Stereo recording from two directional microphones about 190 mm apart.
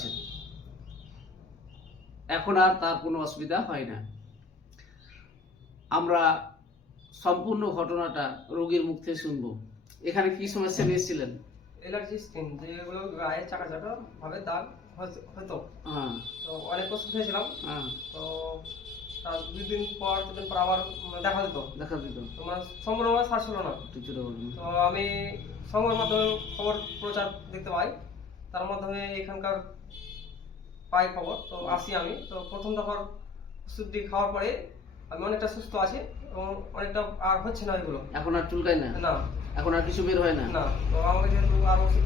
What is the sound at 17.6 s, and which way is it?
A man's voice, centre (ahead or behind).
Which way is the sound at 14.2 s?
20° left (ahead or behind).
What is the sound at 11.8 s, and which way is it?
A man's voice, 20° left (ahead or behind).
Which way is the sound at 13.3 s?
Centre (ahead or behind).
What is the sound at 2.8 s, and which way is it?
A man's voice, centre (ahead or behind).